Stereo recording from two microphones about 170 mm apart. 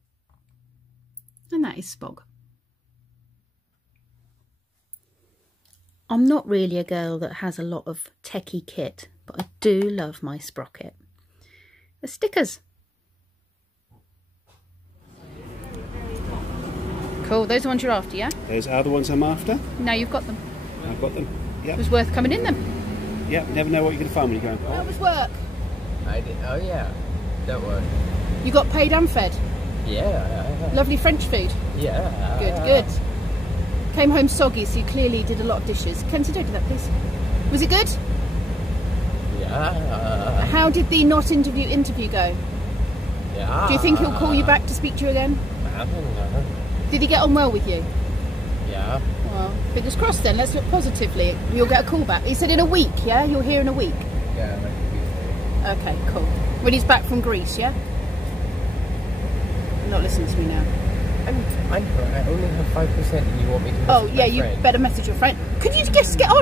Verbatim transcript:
And that is Spog. I'm not really a girl that has a lot of techie kit, but I do love my Sprocket. The stickers. Cool, those are the ones you're after, yeah? Those are the ones I'm after. Now you've got them. I've got them, yeah. It was worth coming in them. Yeah, never know what you're going to find when you go. That was work. I did, oh yeah, don't worry. You got paid and fed? Yeah. yeah. Lovely French food? Yeah. Good, good. Came home soggy, so you clearly did a lot of dishes. Can you do that, please? Was it good? Yeah. How did the not interview interview go? Yeah. Do you think he'll call you back to speak to you again? I don't know. Did he get on well with you? Yeah. Well, fingers crossed then. Let's look positively. You'll get a call back. He said in a week, yeah? You'll hear in a week? Yeah, like a week. Okay, cool. When he's back from Greece, yeah? You're not listening to me now. I'm, I'm, I only have five percent and you want me to message Oh, yeah, you friend. better message your friend. Could you just get on?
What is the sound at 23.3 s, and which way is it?
Speech, 45° left (ahead or behind).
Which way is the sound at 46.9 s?
20° right (ahead or behind).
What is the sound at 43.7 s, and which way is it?
Speech, 20° right (ahead or behind).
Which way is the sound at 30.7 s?
20° right (ahead or behind).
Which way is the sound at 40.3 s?
20° right (ahead or behind).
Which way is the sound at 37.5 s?
15° right (ahead or behind).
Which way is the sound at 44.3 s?
15° right (ahead or behind).